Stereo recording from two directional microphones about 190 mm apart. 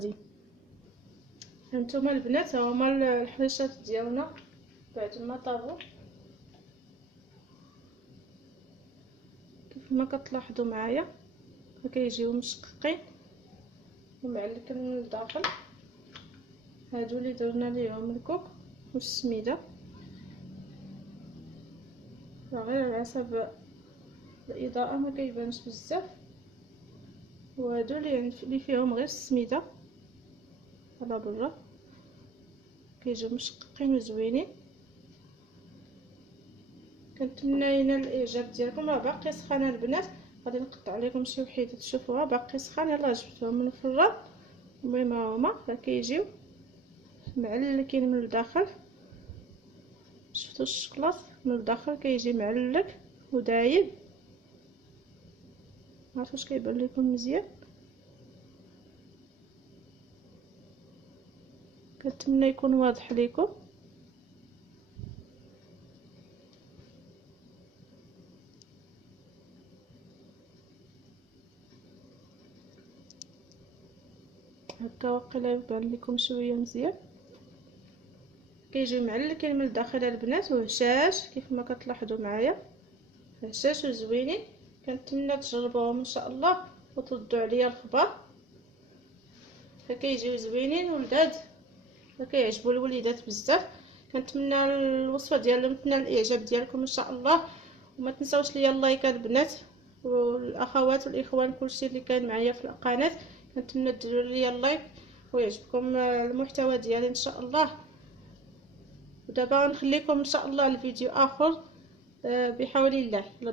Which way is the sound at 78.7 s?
45° right (ahead or behind).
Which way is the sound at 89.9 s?
35° right (ahead or behind).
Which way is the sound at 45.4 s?
40° right (ahead or behind).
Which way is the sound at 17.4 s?
40° right (ahead or behind).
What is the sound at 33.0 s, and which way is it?
A woman's voice, 40° right (ahead or behind).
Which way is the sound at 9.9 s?
40° right (ahead or behind).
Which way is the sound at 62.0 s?
35° right (ahead or behind).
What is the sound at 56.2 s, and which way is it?
Speech, 45° right (ahead or behind).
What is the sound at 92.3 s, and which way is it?
Speech, 45° right (ahead or behind).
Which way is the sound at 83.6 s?
45° right (ahead or behind).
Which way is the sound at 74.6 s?
40° right (ahead or behind).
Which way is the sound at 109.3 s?
40° right (ahead or behind).